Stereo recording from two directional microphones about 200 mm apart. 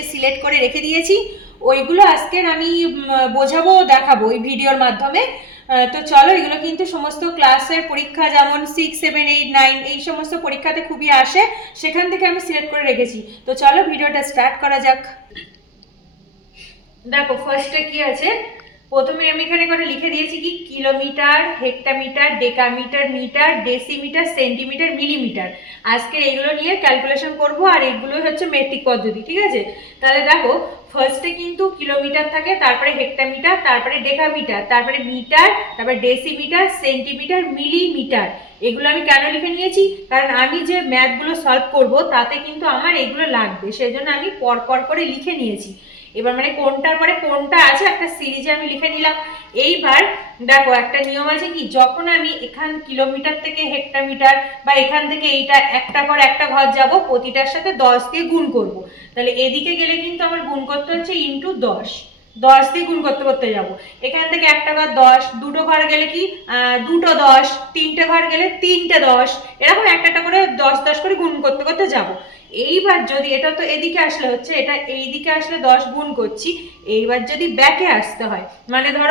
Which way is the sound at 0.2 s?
45° right (ahead or behind).